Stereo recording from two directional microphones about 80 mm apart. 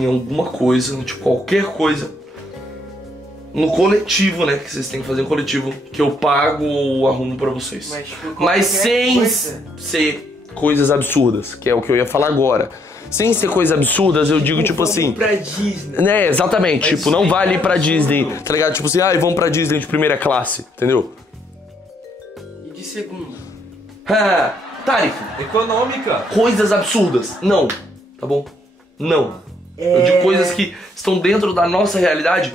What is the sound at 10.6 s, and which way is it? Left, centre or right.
Speech, left.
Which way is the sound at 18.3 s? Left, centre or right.
Left.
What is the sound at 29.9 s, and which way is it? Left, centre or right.
Speech, centre.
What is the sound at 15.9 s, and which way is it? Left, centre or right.
Speech, left.